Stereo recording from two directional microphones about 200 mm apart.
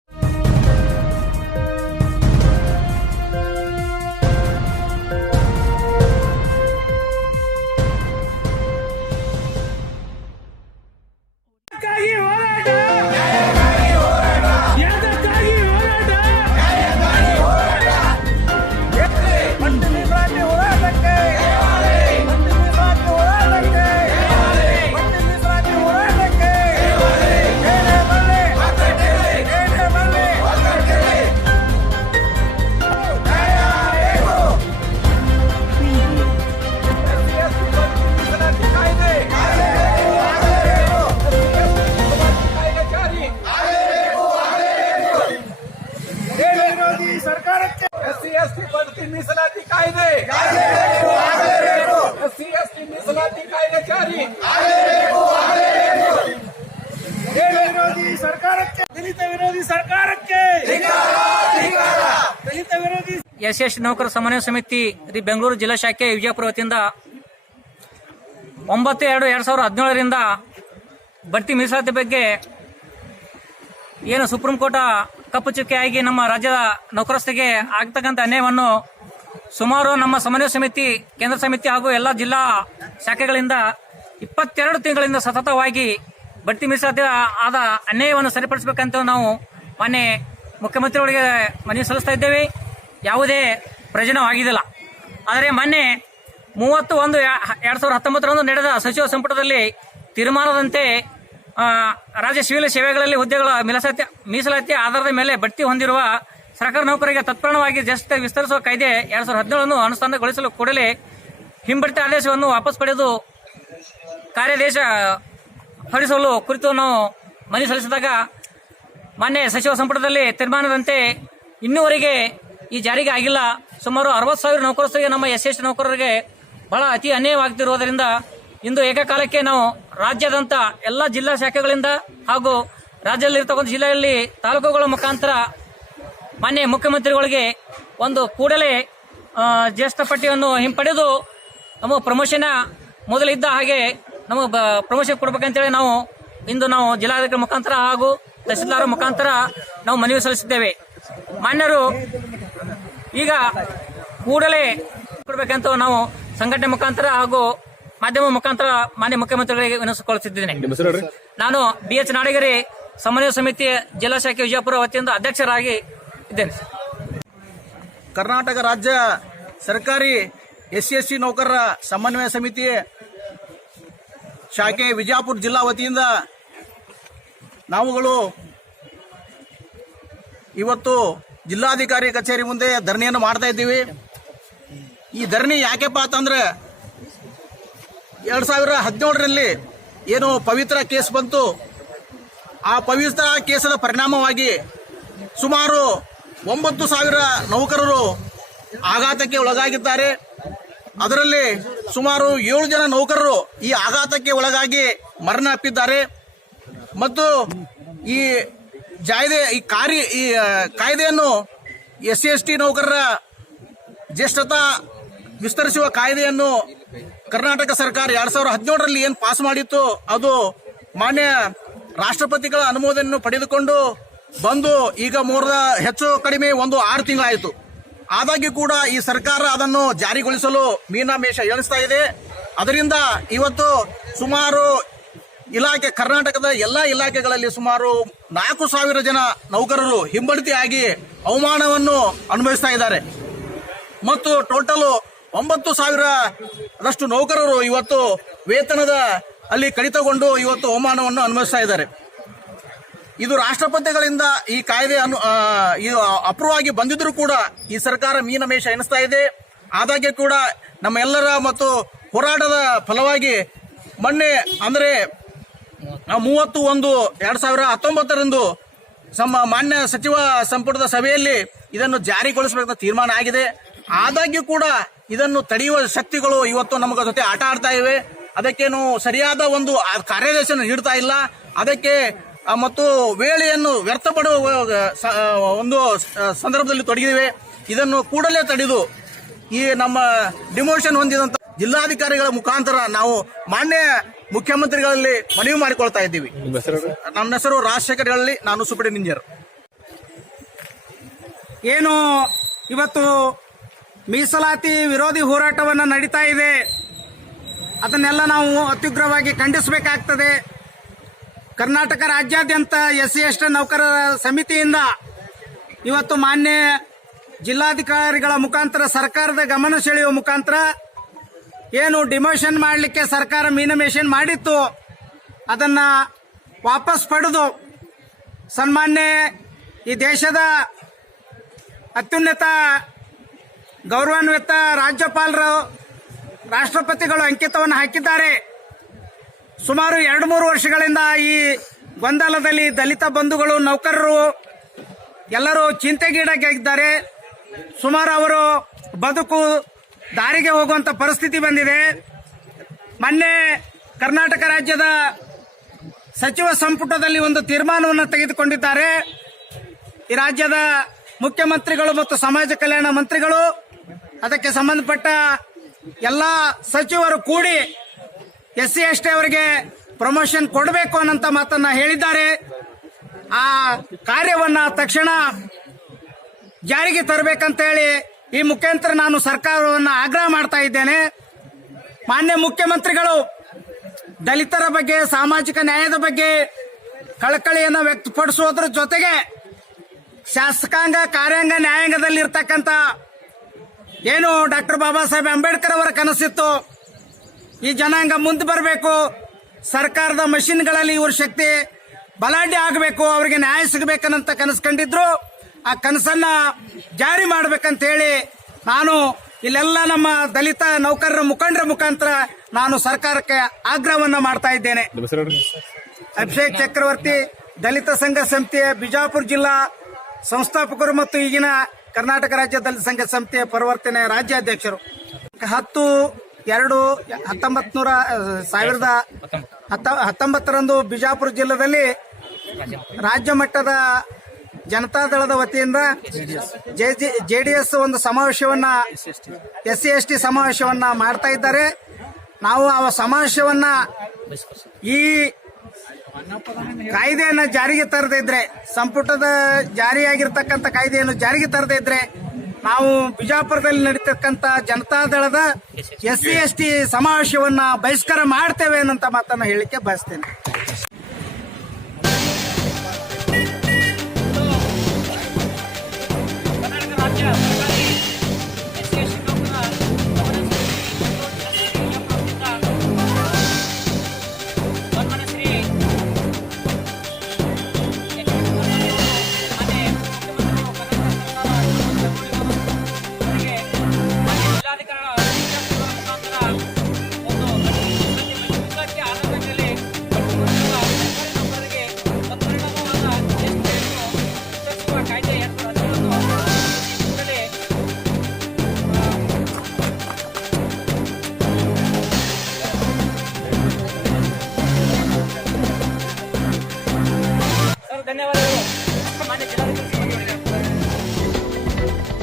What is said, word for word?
SC ST बढ़ती मीಸಲಾತಿ ಕಾಯ್ದೆ SC ST मीಸಲಾತಿ ಕಾಯ್ದೆ ಜಾರಿ ವಿರೋಧಿ ಸರ್ಕಾರಕ್ಕೆ ದಲಿತ ವಿರೋಧಿ ಸರ್ಕಾರಕ್ಕೆ ದಲಿತ ವಿರೋಧಿ ಎಸ್ಎಸ್ ನೌಕರ ಸಮನ್ವಯ ಸಮಿತಿ ಬೆಂಗಳೂರು ಜಿಲ್ಲಾ ಶಾಖೆ ವಿಜಯಪುರ ವತಿಯಿಂದ ಒಂಬತ್ತು ಎರಡು ಎರಡ್ ಸಾವಿರದ ಹದಿನೇಳರಿಂದ ಬಡ್ತಿ ಮೀಸಲಾತಿ ಬಗ್ಗೆ ಏನು ಸುಪ್ರೀಂ ಕೋರ್ಟ್ ಕಪ್ಪು ಚುಕ್ಕೆಯಾಗಿ ನಮ್ಮ ರಾಜ್ಯದ ನೌಕರಸ್ಥರಿಗೆ ಆಗ್ತಕ್ಕಂಥ ಅನ್ಯಾಯವನ್ನು ಸುಮಾರು ನಮ್ಮ ಸಮನ್ವಯ ಸಮಿತಿ ಕೇಂದ್ರ ಸಮಿತಿ ಹಾಗೂ ಎಲ್ಲ ಜಿಲ್ಲಾ ಶಾಖೆಗಳಿಂದ ಇಪ್ಪತ್ತೆರಡು ತಿಂಗಳಿಂದ ಸತತವಾಗಿ ಬಡ್ತಿ ಮೀಸಲಾತಿ ಆದ ಅನ್ಯಾಯವನ್ನು ಸರಿಪಡಿಸಬೇಕಂತ ನಾವು ಮಾನ್ಯ ಮುಖ್ಯಮಂತ್ರಿಗಳಿಗೆ ಮನವಿ ಸಲ್ಲಿಸ್ತಾ ಇದ್ದೇವೆ. ಯಾವುದೇ ಪ್ರಯೋಜನವಾಗಿದ್ದಿಲ್ಲ. ಆದರೆ ಮೊನ್ನೆ ಮೂವತ್ತು ಒಂದು ಎರಡ್ ಸಾವಿರದ ಹತ್ತೊಂಬತ್ತರಂದು ನಡೆದ ಸಚಿವ ಸಂಪುಟದಲ್ಲಿ ತೀರ್ಮಾನದಂತೆ ರಾಜ್ಯ ಸಿವಿಲ್ ಸೇವೆಗಳಲ್ಲಿ ಹುದ್ದೆಗಳ ಮೀಸಲಾತಿ ಮೀಸಲಾತಿ ಆಧಾರದ ಮೇಲೆ ಬಡ್ತಿ ಹೊಂದಿರುವ ಸರ್ಕಾರಿ ನೌಕರರಿಗೆ ತತ್ಪೂರ್ಣವಾಗಿ ಜ್ಯೇಷ್ಠತೆ ವಿಸ್ತರಿಸುವ ಕಾಯ್ದೆ ಎರಡ್ ಸಾವಿರದ ಹದಿನೇಳನ್ನು ಅನುಷ್ಠಾನಗೊಳಿಸಲು ಕೂಡಲೇ ಹಿಂಬಡ್ತಿ ಆದೇಶವನ್ನು ವಾಪಸ್ ಪಡೆದು ಕಾರ್ಯಾದೇಶ ಹೊರಡಿಸಲು ಕುರಿತು ನಾವು ಮನವಿ ಸಲ್ಲಿಸಿದಾಗ ಮಾನ್ಯ ಸಚಿವ ಸಂಪುಟದಲ್ಲಿ ತೀರ್ಮಾನದಂತೆ ಇನ್ನೂವರೆಗೆ ಈ ಜಾರಿಗೆ ಆಗಿಲ್ಲ. ಸುಮಾರು ಅರವತ್ತು ಸಾವಿರ ನೌಕರರಿಗೆ ನಮ್ಮ ಎಸ್ ಎಸ್ ನೌಕರರಿಗೆ ಬಹಳ ಅತಿ ಅನ್ಯಾಯವಾಗುತ್ತಿರುವುದರಿಂದ ಇಂದು ಏಕಕಾಲಕ್ಕೆ ನಾವು ರಾಜ್ಯಾದ್ಯಂತ ಎಲ್ಲ ಜಿಲ್ಲಾ ಶಾಖೆಗಳಿಂದ ಹಾಗೂ ರಾಜ್ಯದಲ್ಲಿರ್ತಕ್ಕಂಥ ಜಿಲ್ಲೆಯಲ್ಲಿ ತಾಲೂಕುಗಳ ಮುಖಾಂತರ ಮಾನ್ಯ ಮುಖ್ಯಮಂತ್ರಿಗಳಿಗೆ ಒಂದು ಕೂಡಲೇ ಜ್ಯೇಷ್ಠ ಪಟ್ಟಿಯನ್ನು ಹಿಂಪಡೆದು ನಮ್ಮ ಪ್ರಮೋಷನ್ ಮೊದಲಿದ್ದ ಹಾಗೆ ನಮಗೆ ಪ್ರಮೋಷನ್ ಕೊಡಬೇಕಂತೇಳಿ ನಾವು ಇಂದು ನಾವು ಜಿಲ್ಲಾಧಿಕಾರಿ ಮುಖಾಂತರ ಹಾಗೂ ತಹಸೀಲ್ದಾರ್ ಮುಖಾಂತರ ನಾವು ಮನವಿ ಸಲ್ಲಿಸಿದ್ದೇವೆ. ಮಾನ್ಯರು ಈಗ ಕೂಡಲೇ ಕೊಡಬೇಕಂತ ನಾವು ಸಂಘಟನೆ ಮುಖಾಂತರ ಹಾಗೂ ಮಾಧ್ಯಮ ಮುಖಾಂತರ ಮಾನ್ಯ ಮುಖ್ಯಮಂತ್ರಿಗಳಿಗೆ ವಿನಂತಿಸಿಕೊಳ್ಳುತ್ತಿದ್ದೇನೆ. ನಾನು ಬಿ ಎಚ್ ನಾಡಗಿರಿ ಸಮನ್ವಯ ಸಮಿತಿ ಜಿಲ್ಲಾ ಶಾಖೆ ವಿಜಯಪುರ ವತಿಯಿಂದ ಅಧ್ಯಕ್ಷರಾಗಿ ಇದ್ದೇನೆ. ಕರ್ನಾಟಕ ರಾಜ್ಯ ಸರ್ಕಾರಿ ಎಸ್ಸಿ ಎಸ್ಟಿ ನೌಕರರ ಸಮನ್ವಯ ಸಮಿತಿ ಶಾಖೆ ವಿಜಯಪುರ ಜಿಲ್ಲಾ ವತಿಯಿಂದ ನಾವುಗಳು ಇವತ್ತು ಜಿಲ್ಲಾಧಿಕಾರಿ ಕಚೇರಿ ಮುಂದೆ ಧರಣಿಯನ್ನು ಮಾಡ್ತಾ ಇದ್ದೀವಿ. ಈ ಧರಣಿ ಯಾಕೆಪ್ಪ ಅಂತಂದ್ರೆ ಎರಡ್ ಸಾವಿರ ಹದಿನೇಳರಲ್ಲಿ ಏನು ಪವಿತ್ರ ಕೇಸ್ ಬಂತು, ಆ ಪವಿತ್ರ ಕೇಸದ ಪರಿಣಾಮವಾಗಿ ಸುಮಾರು ಒಂಬತ್ತು ಸಾವಿರ ನೌಕರರು ಆಘಾತಕ್ಕೆ ಒಳಗಾಗಿದ್ದಾರೆ. ಅದರಲ್ಲಿ ಸುಮಾರು ಏಳು ಜನ ನೌಕರರು ಈ ಆಘಾತಕ್ಕೆ ಒಳಗಾಗಿ ಮರಣ ಅಪ್ಪಿದ್ದಾರೆ. ಮತ್ತು ಈ ಜಾಯ್ದೆ ಈ ಕಾರ್ಯ ಈ ಕಾಯ್ದೆಯನ್ನು ಎಸ್ ಸಿ ಎಸ್ ಟಿ ನೌಕರರ ಜ್ಯೇಷ್ಠತಾ ವಿಸ್ತರಿಸುವ ಕಾಯ್ದೆಯನ್ನು ಕರ್ನಾಟಕ ಸರ್ಕಾರ ಎರಡ್ ಸಾವಿರದ ಹದಿನೇಳರಲ್ಲಿ ಏನು ಪಾಸ್ ಮಾಡಿತ್ತು ಅದು ಮಾನ್ಯ ರಾಷ್ಟ್ರಪತಿಗಳ ಅನುಮೋದನೆಯನ್ನು ಪಡೆದುಕೊಂಡು ಬಂದು ಈಗ ಮೂರ ಹೆಚ್ಚು ಕಡಿಮೆ ಒಂದು ಆರು ತಿಂಗಳಾಯಿತು. ಆದಾಗ್ಯೂ ಕೂಡ ಈ ಸರ್ಕಾರ ಅದನ್ನು ಜಾರಿಗೊಳಿಸಲು ಮೀನಾಮೇಷ ಎಣಿಸ್ತಾ ಇದೆ. ಅದರಿಂದ ಇವತ್ತು ಸುಮಾರು ಇಲಾಖೆ ಕರ್ನಾಟಕದ ಎಲ್ಲ ಇಲಾಖೆಗಳಲ್ಲಿ ಸುಮಾರು ನಾಲ್ಕು ಸಾವಿರ ಜನ ನೌಕರರು ಹಿಂಬಡ್ತಿಯಾಗಿ ಅವಮಾನವನ್ನು ಅನುಭವಿಸ್ತಾ ಇದ್ದಾರೆ. ಮತ್ತು ಟೋಟಲ್ ಒಂಬತ್ತು ಸಾವಿರದಷ್ಟು ನೌಕರರು ಇವತ್ತು ವೇತನದ ಅಲ್ಲಿ ಕಡಿತಗೊಂಡು ಇವತ್ತು ಅವಮಾನವನ್ನು ಅನುಭವಿಸ್ತಾ ಇದ್ದಾರೆ. ಇದು ರಾಷ್ಟ್ರಪತಿಗಳಿಂದ ಈ ಕಾಯ್ದೆ ಅನು ಅಪ್ರೂವ್ ಆಗಿ ಬಂದಿದ್ರೂ ಕೂಡ ಈ ಸರ್ಕಾರ ಮೀನಮೇಷ ಎಣಿಸ್ತಾ ಇದೆ. ಆದಾಗ್ಯೂ ಕೂಡ ನಮ್ಮೆಲ್ಲರ ಮತ್ತು ಹೋರಾಟದ ಫಲವಾಗಿ ಮೊನ್ನೆ ಅಂದರೆ ಮೂವತ್ತು ಒಂದು ಎರಡ್ ಸಾವಿರ ಹತ್ತೊಂಬತ್ತರಂದು ಸಮ ಮಾನ್ಯ ಸಚಿವ ಸಂಪುಟದ ಸಭೆಯಲ್ಲಿ ಇದನ್ನು ಜಾರಿಗೊಳಿಸಬೇಕಂತ ತೀರ್ಮಾನ ಆಗಿದೆ. ಆದಾಗ್ಯೂ ಕೂಡ ಇದನ್ನು ತಡೆಯುವ ಶಕ್ತಿಗಳು ಇವತ್ತು ನಮಗ ಜೊತೆ ಆಟ ಆಡ್ತಾ ಇವೆ. ಅದಕ್ಕೇನು ಸರಿಯಾದ ಒಂದು ಕಾರ್ಯಾದೇಶನ ನೀಡ್ತಾ ಇಲ್ಲ. ಅದಕ್ಕೆ ಮತ್ತು ವೇಳೆಯನ್ನು ವ್ಯರ್ಥ ಪಡುವ ಒಂದು ಸಂದರ್ಭದಲ್ಲಿ ತೊಡಗಿವೆ. ಇದನ್ನು ಕೂಡಲೇ ತಡೆದು ಈ ನಮ್ಮ ಡಿಮೋಷನ್ ಹೊಂದಿದಂತ ಜಿಲ್ಲಾಧಿಕಾರಿಗಳ ಮುಖಾಂತರ ನಾವು ಮಾನ್ಯ ಮುಖ್ಯಮಂತ್ರಿಗಳಲ್ಲಿ ಮನವಿ ಮಾಡಿಕೊಳ್ತಾ ಇದ್ದೀವಿ. ನನ್ನ ಹೆಸರು ರಾಜಶೇಖರ್ ಹಳ್ಳಿ, ನಾನು ಸೂಪರಿಂಟೆಂಡೆಂಟ್ ಇಂಜಿನಿಯರ್. ಏನು ಇವತ್ತು ಮೀಸಲಾತಿ ವಿರೋಧಿ ಹೋರಾಟವನ್ನು ನಡೀತಾ ಇದೆ, ಅದನ್ನೆಲ್ಲ ನಾವು ಅತ್ಯುಗ್ರವಾಗಿ ಖಂಡಿಸಬೇಕಾಗ್ತದೆ. ಕರ್ನಾಟಕ ರಾಜ್ಯಾದ್ಯಂತ ಎಸ್ ಸಿ ಎಸ್ ಟಿ ನೌಕರರ ಸಮಿತಿಯಿಂದ ಇವತ್ತು ಮಾನ್ಯ ಜಿಲ್ಲಾಧಿಕಾರಿಗಳ ಮುಖಾಂತರ ಸರ್ಕಾರದ ಗಮನ ಸೆಳೆಯುವ ಮುಖಾಂತರ ಏನು ಡಿಮೋಷನ್ ಮಾಡಲಿಕ್ಕೆ ಸರ್ಕಾರ ಮೀನಮೇಷನ್ ಮಾಡಿತ್ತು ಅದನ್ನ ವಾಪಸ್ ಪಡೆದು ಸನ್ಮಾನ್ಯ ಈ ದೇಶದ ಅತ್ಯುನ್ನತ ಗೌರವಾನ್ವಿತ ರಾಜ್ಯಪಾಲರು ರಾಷ್ಟ್ರಪತಿಗಳು ಅಂಕಿತವನ್ನು ಹಾಕಿದ್ದಾರೆ. ಸುಮಾರು ಎರಡು ಮೂರು ವರ್ಷಗಳಿಂದ ಈ ಗೊಂದಲದಲ್ಲಿ ದಲಿತ ಬಂಧುಗಳು ನೌಕರರು ಎಲ್ಲರೂ ಚಿಂತೆಗೀಡಾಗಿದ್ದಾರೆ. ಸುಮಾರು ಅವರು ಬದುಕು ದಾರಿಗೆ ಹೋಗುವಂತ ಪರಿಸ್ಥಿತಿ ಬಂದಿದೆ. ಮೊನ್ನೆ ಕರ್ನಾಟಕ ರಾಜ್ಯದ ಸಚಿವ ಸಂಪುಟದಲ್ಲಿ ಒಂದು ತೀರ್ಮಾನವನ್ನು ತೆಗೆದುಕೊಂಡಿದ್ದಾರೆ. ಈ ರಾಜ್ಯದ ಮುಖ್ಯಮಂತ್ರಿಗಳು ಮತ್ತು ಸಮಾಜ ಕಲ್ಯಾಣ ಮಂತ್ರಿಗಳು ಅದಕ್ಕೆ ಸಂಬಂಧಪಟ್ಟ ಎಲ್ಲ ಸಚಿವರು ಕೂಡಿ ಎಸ್ ಸಿ ಎಸ್ ಟಿ ಅವರಿಗೆ ಪ್ರಮೋಷನ್ ಕೊಡಬೇಕು ಅನ್ನಂತ ಮಾತನ್ನ ಹೇಳಿದ್ದಾರೆ. ಆ ಕಾರ್ಯವನ್ನ ತಕ್ಷಣ ಜಾರಿಗೆ ತರಬೇಕಂತ ಹೇಳಿ ಈ ಮುಖಾಂತರ ನಾನು ಸರ್ಕಾರವನ್ನು ಆಗ್ರಹ ಮಾಡ್ತಾ ಇದ್ದೇನೆ. ಮಾನ್ಯ ಮುಖ್ಯಮಂತ್ರಿಗಳು ದಲಿತರ ಬಗ್ಗೆ, ಸಾಮಾಜಿಕ ನ್ಯಾಯದ ಬಗ್ಗೆ ಕಳಕಳಿಯನ್ನು ವ್ಯಕ್ತಪಡಿಸುವುದರ ಜೊತೆಗೆ ಶಾಸಕಾಂಗ, ಕಾರ್ಯಾಂಗ, ನ್ಯಾಯಾಂಗದಲ್ಲಿ ಇರ್ತಕ್ಕಂಥ ಏನು ಡಾಕ್ಟರ್ ಬಾಬಾ ಸಾಹೇಬ್ ಅಂಬೇಡ್ಕರ್ ಅವರ ಕನಸಿತ್ತು, ಈ ಜನಾಂಗ ಮುಂದೆ ಬರಬೇಕು, ಸರ್ಕಾರದ ಮಷಿನ್ಗಳಲ್ಲಿ ಇವ್ರ ಶಕ್ತಿ ಬಲಾಢ್ಯ ಆಗಬೇಕು, ಅವರಿಗೆ ನ್ಯಾಯ ಸಿಗಬೇಕನ್ನಂತ ಕನಸು ಕಂಡಿದ್ರು. ಆ ಕನಸನ್ನ ಜಾರಿ ಮಾಡಬೇಕಂತ ಹೇಳಿ ನಾನು ಇಲ್ಲೆಲ್ಲ ನಮ್ಮ ದಲಿತ ನೌಕರರ ಮುಖಂಡರ ಮುಖಾಂತರ ನಾನು ಸರ್ಕಾರಕ್ಕೆ ಆಗ್ರಹವನ್ನ ಮಾಡ್ತಾ ಇದ್ದೇನೆ. ಅಭಿಷೇಕ್ ಚಕ್ರವರ್ತಿ, ದಲಿತ ಸಂಘ ಸಮಿತಿಯ ಬಿಜಾಪುರ ಜಿಲ್ಲಾ ಸಂಸ್ಥಾಪಕರು ಮತ್ತು ಈಗಿನ ಕರ್ನಾಟಕ ರಾಜ್ಯ ದಲಿತ ಸಂಘ ಸಮಿತಿಯ ಪರಿವರ್ತನೆ ರಾಜ್ಯಾಧ್ಯಕ್ಷರು. ಹತ್ತು ಎರಡು ಹತ್ತೊಂಬತ್ ನೂರ ಸಾವಿರದ ಹತ್ತೊಂಬತ್ತರಂದು ಬಿಜಾಪುರ ಜಿಲ್ಲೆಯಲ್ಲಿ ರಾಜ್ಯ ಮಟ್ಟದ ಜನತಾದಳದ ವತಿಯಿಂದ ಜೆಡಿಎಸ್ ಒಂದು ಸಮಾವೇಶವನ್ನ ಎಸ್ ಸಿ ಎಸ್ ಟಿ ಸಮಾವೇಶವನ್ನ ಮಾಡ್ತಾ ಇದ್ದಾರೆ. ನಾವು ಆ ಸಮಾವೇಶವನ್ನ ಈ ಕಾಯ್ದೆಯನ್ನ ಜಾರಿಗೆ ತರದೇ ಇದ್ರೆ, ಸಂಪುಟದ ಜಾರಿಯಾಗಿರ್ತಕ್ಕಂಥ ಕಾಯ್ದೆಯನ್ನು ಜಾರಿಗೆ ತರದೇ ಇದ್ರೆ ನಾವು ಬಿಜಾಪುರದಲ್ಲಿ ನಡೀತಕ್ಕಂಥ ಜನತಾದಳದ ಎಸ್ ಸಿ ಎಸ್ ಟಿ ಸಮಾವೇಶವನ್ನ ಬಹಿಷ್ಕಾರ ಮಾಡ್ತೇವೆ ಅನ್ನಂತ ಮಾತನ್ನ ಹೇಳಿಕೆ ಬಯಸ್ತೇನೆ.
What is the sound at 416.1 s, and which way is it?
A man's voice, 5° right (ahead or behind).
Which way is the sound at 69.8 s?
Centre (ahead or behind).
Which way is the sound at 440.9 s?
15° right (ahead or behind).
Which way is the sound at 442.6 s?
20° right (ahead or behind).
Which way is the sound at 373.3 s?
Centre (ahead or behind).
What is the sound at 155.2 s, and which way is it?
A man's voice, centre (ahead or behind).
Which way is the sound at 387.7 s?
25° right (ahead or behind).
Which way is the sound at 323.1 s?
Centre (ahead or behind).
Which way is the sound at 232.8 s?
Centre (ahead or behind).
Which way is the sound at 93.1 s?
Centre (ahead or behind).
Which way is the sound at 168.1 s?
15° right (ahead or behind).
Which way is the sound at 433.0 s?
15° right (ahead or behind).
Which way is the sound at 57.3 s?
25° left (ahead or behind).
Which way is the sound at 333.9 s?
5° right (ahead or behind).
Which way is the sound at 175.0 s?
25° right (ahead or behind).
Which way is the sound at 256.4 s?
Centre (ahead or behind).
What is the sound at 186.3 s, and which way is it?
A man's voice, centre (ahead or behind).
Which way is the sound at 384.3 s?
Centre (ahead or behind).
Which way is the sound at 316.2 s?
Centre (ahead or behind).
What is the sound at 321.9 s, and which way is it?
A man's voice, 25° right (ahead or behind).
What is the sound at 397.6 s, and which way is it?
A man's voice, centre (ahead or behind).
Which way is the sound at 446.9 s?
10° right (ahead or behind).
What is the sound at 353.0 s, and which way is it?
A man's voice, 5° right (ahead or behind).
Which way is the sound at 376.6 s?
Centre (ahead or behind).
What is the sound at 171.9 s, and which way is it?
A man's voice, 10° right (ahead or behind).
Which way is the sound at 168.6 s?
Centre (ahead or behind).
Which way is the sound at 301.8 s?
20° right (ahead or behind).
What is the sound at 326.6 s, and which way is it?
A man's voice, centre (ahead or behind).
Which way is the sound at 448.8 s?
20° right (ahead or behind).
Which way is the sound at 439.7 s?
5° right (ahead or behind).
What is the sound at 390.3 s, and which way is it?
A man's voice, centre (ahead or behind).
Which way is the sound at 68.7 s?
Centre (ahead or behind).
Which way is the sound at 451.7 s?
Centre (ahead or behind).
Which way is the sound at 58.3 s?
20° left (ahead or behind).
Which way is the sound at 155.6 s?
15° right (ahead or behind).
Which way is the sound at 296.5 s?
10° left (ahead or behind).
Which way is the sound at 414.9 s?
10° left (ahead or behind).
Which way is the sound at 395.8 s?
Centre (ahead or behind).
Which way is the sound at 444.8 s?
10° right (ahead or behind).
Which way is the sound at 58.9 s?
Centre (ahead or behind).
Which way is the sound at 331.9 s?
Centre (ahead or behind).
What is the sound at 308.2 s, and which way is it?
A man's voice, 20° right (ahead or behind).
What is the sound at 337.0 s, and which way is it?
A man's voice, 10° right (ahead or behind).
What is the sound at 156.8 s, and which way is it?
Speech, 20° right (ahead or behind).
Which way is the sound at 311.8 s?
5° right (ahead or behind).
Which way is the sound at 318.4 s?
20° right (ahead or behind).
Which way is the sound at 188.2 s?
Centre (ahead or behind).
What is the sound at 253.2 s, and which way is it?
A man's voice, 5° left (ahead or behind).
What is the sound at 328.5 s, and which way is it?
A man's voice, centre (ahead or behind).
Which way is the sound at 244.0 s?
Centre (ahead or behind).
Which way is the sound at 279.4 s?
Centre (ahead or behind).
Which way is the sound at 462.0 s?
Centre (ahead or behind).